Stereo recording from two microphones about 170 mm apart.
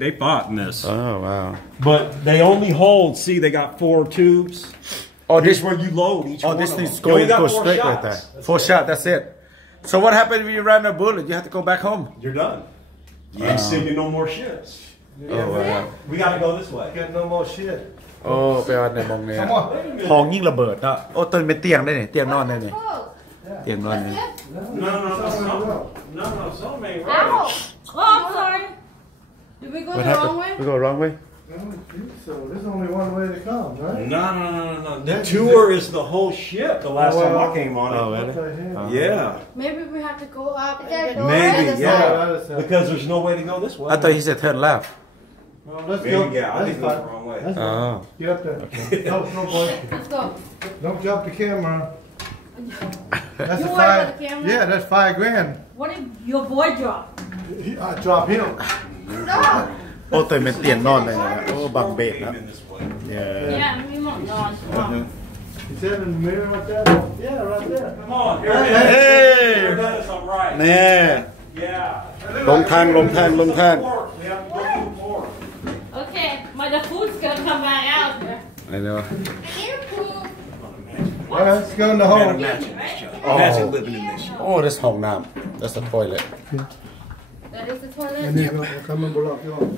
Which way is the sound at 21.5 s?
Centre (ahead or behind).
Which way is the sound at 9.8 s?
15° right (ahead or behind).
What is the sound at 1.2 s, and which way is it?
Speech, 15° right (ahead or behind).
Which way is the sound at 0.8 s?
30° right (ahead or behind).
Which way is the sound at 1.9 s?
30° left (ahead or behind).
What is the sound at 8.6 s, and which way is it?
Speech, 5° right (ahead or behind).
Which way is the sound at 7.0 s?
30° right (ahead or behind).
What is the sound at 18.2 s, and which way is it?
Speech, 15° right (ahead or behind).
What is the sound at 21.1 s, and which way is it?
Speech, 15° right (ahead or behind).